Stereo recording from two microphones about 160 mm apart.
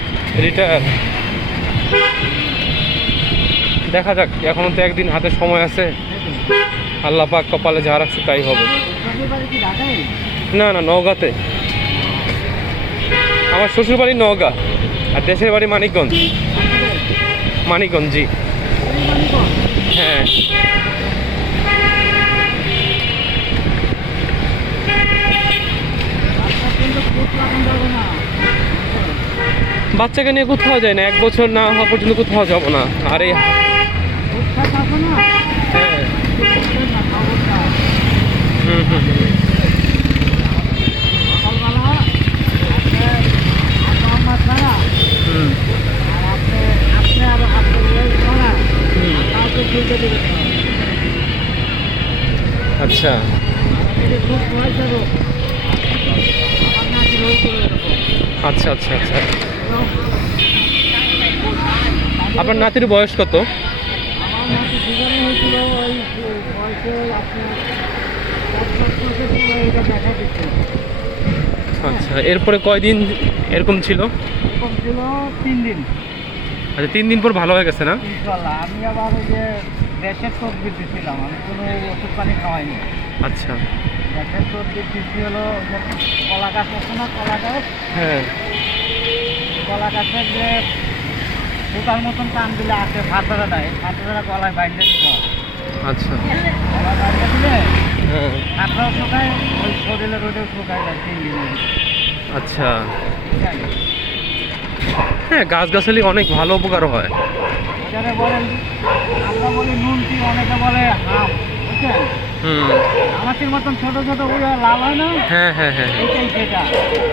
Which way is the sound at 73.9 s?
5° right (ahead or behind).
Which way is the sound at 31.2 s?
35° left (ahead or behind).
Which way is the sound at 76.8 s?
10° right (ahead or behind).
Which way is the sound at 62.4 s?
30° left (ahead or behind).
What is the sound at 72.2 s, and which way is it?
Speech, 35° left (ahead or behind).